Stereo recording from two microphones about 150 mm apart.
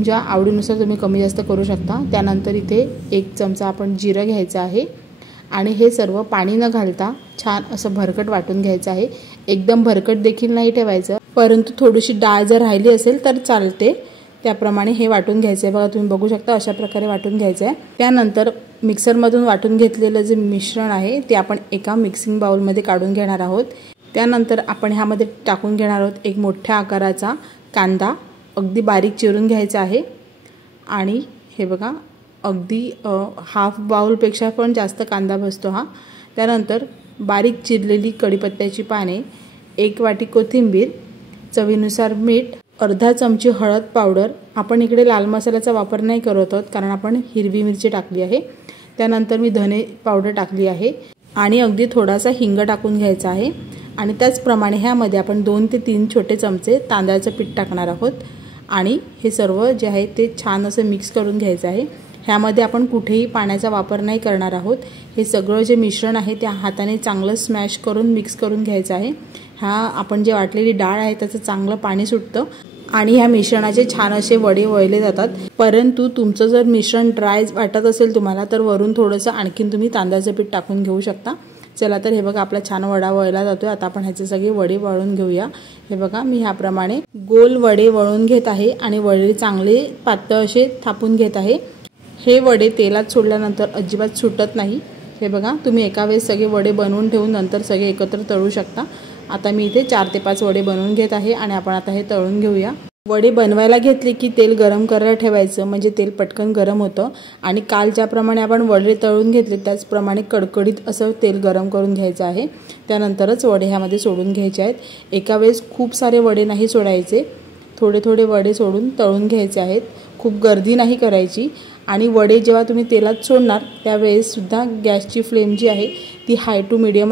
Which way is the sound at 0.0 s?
25° right (ahead or behind).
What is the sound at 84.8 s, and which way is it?
A woman's voice, 30° right (ahead or behind).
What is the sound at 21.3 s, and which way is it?
A woman's voice, 30° right (ahead or behind).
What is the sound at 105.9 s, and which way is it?
A woman's voice, 30° right (ahead or behind).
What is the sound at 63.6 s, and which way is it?
A woman's voice, 30° right (ahead or behind).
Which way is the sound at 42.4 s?
30° right (ahead or behind).